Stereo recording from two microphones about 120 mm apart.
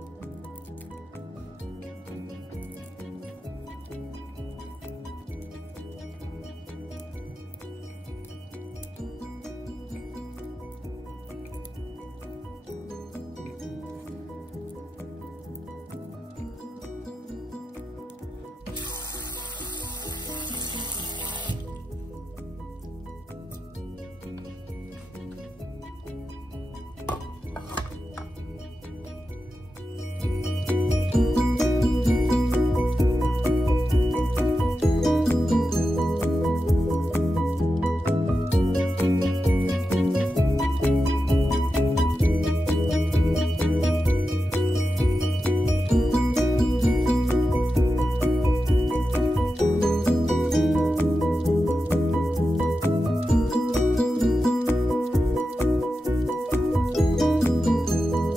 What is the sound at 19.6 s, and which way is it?
Music, 35° left (ahead or behind).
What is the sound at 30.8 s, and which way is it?
Music, centre (ahead or behind).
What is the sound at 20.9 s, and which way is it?
Music, 40° left (ahead or behind).